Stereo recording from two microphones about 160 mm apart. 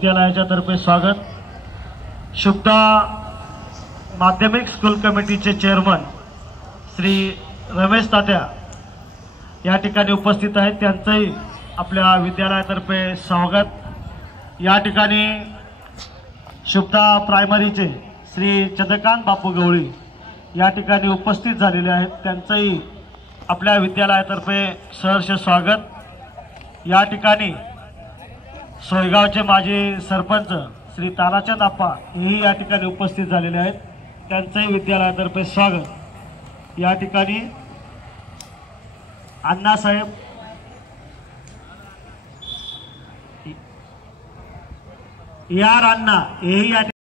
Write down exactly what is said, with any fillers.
विद्यालयाच्या तर्फे स्वागत। शुभदा माध्यमिक स्कूल कमिटीचे चेअरमन श्री रमेश तात्या या ठिकाणी उपस्थित आहेत, त्यांचंही आपल्या विद्यालयातर्फे स्वागत। या ठिकाणी शुभदा प्रायमरीचे श्री चंद्रकांत बापू गवळी या ठिकाणी उपस्थित झालेले आहेत, त्यांचंही आपल्या विद्यालयातर्फे सहर्ष स्वागत। या ठिकाणी सोयगावचे माजी सरपंच श्री ताराचंद आप्पा हेही या ठिकाणी उपस्थित झालेले आहेत, त्यांचंही विद्यालयातर्फे स्वागत। या ठिकाणी अण्णासाहेब यार अण्णा हेही या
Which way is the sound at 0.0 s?
30° right (ahead or behind).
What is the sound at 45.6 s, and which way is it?
A man's voice, 90° left.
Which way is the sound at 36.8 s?
60° left (ahead or behind).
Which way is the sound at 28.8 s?
5° left (ahead or behind).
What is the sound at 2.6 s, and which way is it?
A man's voice, 20° right (ahead or behind).